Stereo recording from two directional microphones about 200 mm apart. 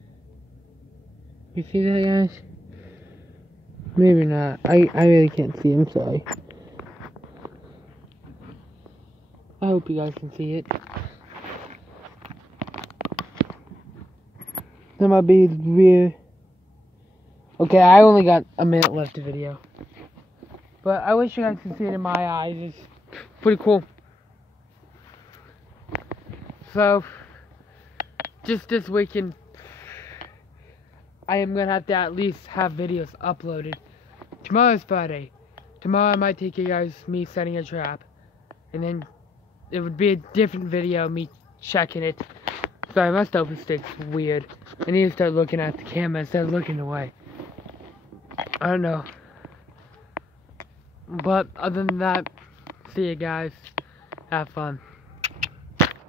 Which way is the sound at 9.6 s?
35° right (ahead or behind).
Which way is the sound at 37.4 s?
35° left (ahead or behind).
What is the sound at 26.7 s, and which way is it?
Speech, 10° left (ahead or behind).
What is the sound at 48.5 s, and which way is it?
Speech, centre (ahead or behind).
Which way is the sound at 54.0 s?
10° left (ahead or behind).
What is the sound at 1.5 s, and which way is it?
Speech, 30° right (ahead or behind).